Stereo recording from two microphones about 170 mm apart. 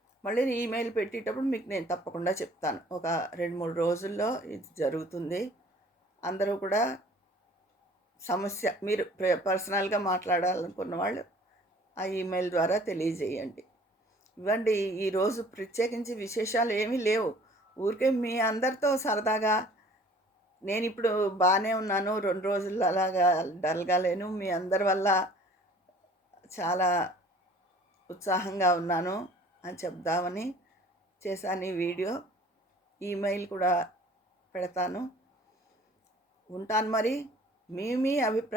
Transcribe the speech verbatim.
మళ్ళీ ఈమెయిల్ పెట్టేటప్పుడు మీకు నేను తప్పకుండా చెప్తాను. ఒక రెండు మూడు రోజుల్లో ఇది జరుగుతుంది. అందరూ కూడా సమస్య మీరు పర్సనల్గా మాట్లాడాలనుకున్న వాళ్ళు ఆ ఈమెయిల్ ద్వారా తెలియజేయండి. ఇవ్వండి, ఈరోజు ప్రత్యేకించి విశేషాలు ఏమీ లేవు. ఊరికే మీ అందరితో సరదాగా నేను ఇప్పుడు బాగానే ఉన్నాను, రెండు రోజులు అలాగా డల్గా లేను, మీ అందరి వల్ల చాలా ఉత్సాహంగా ఉన్నాను అని చెప్దామని చేశాను ఈ వీడియో. ఈమెయిల్ కూడా పెడతాను. ఉంటాను మరి. మీ మీ అభిప్రాయం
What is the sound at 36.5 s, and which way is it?
A woman's voice, 15° left (ahead or behind).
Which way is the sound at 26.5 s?
15° left (ahead or behind).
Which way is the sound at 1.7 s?
15° left (ahead or behind).